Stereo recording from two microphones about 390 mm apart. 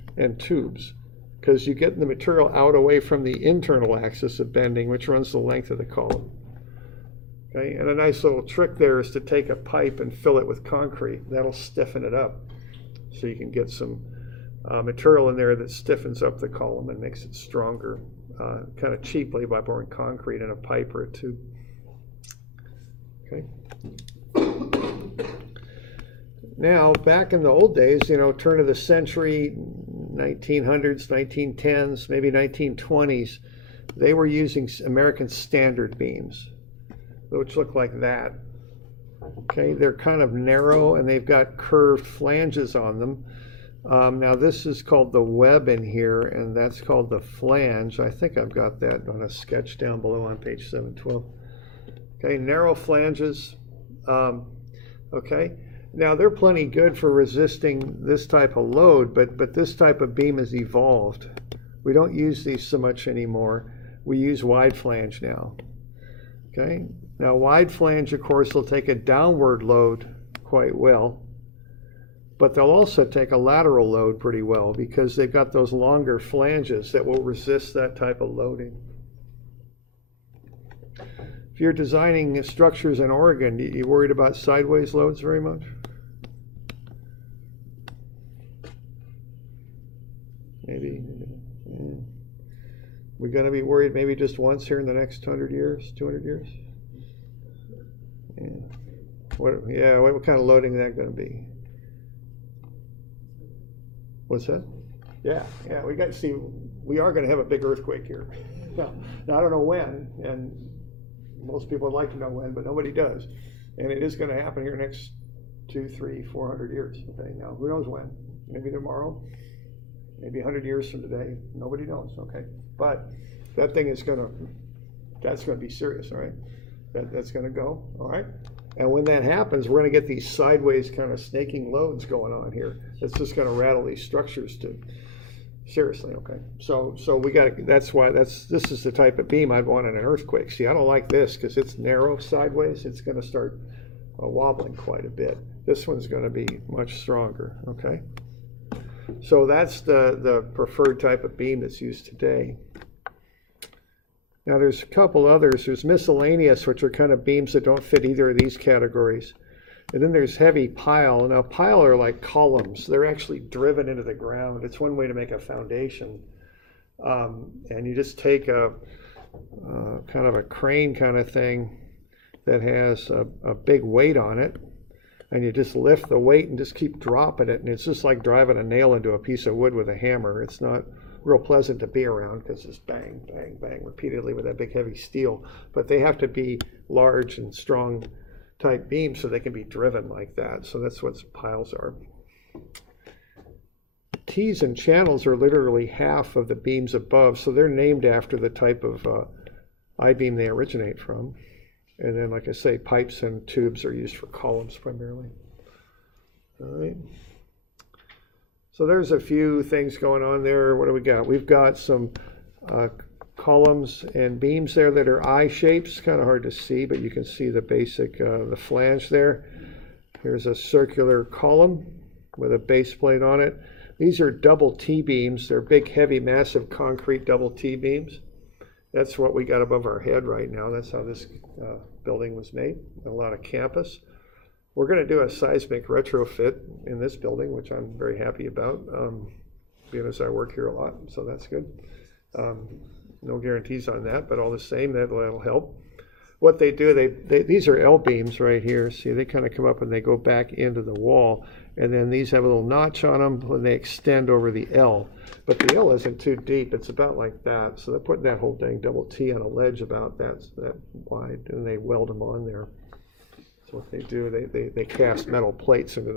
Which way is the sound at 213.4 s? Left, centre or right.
Right.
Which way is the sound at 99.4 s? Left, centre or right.
Right.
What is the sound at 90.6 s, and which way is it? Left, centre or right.
Speech, right.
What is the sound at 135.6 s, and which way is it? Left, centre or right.
Speech, right.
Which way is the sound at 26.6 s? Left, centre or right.
Right.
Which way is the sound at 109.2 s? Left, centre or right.
Right.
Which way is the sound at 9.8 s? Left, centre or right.
Right.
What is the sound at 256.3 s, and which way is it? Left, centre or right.
Speech, right.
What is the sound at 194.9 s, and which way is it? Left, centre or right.
Speech, right.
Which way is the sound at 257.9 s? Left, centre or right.
Right.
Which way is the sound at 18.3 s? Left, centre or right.
Right.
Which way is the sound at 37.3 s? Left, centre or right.
Right.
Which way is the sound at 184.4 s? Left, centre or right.
Right.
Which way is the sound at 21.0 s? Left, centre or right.
Right.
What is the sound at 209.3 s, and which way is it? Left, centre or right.
Speech, right.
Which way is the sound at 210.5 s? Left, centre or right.
Right.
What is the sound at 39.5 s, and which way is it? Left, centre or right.
Speech, right.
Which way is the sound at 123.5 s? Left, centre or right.
Right.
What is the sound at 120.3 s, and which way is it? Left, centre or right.
Speech, right.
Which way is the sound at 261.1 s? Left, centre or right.
Right.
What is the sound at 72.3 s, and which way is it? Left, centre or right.
Speech, right.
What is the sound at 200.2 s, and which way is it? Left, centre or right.
Speech, right.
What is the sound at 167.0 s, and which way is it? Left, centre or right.
Speech, right.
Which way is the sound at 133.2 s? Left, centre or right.
Right.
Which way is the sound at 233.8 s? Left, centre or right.
Right.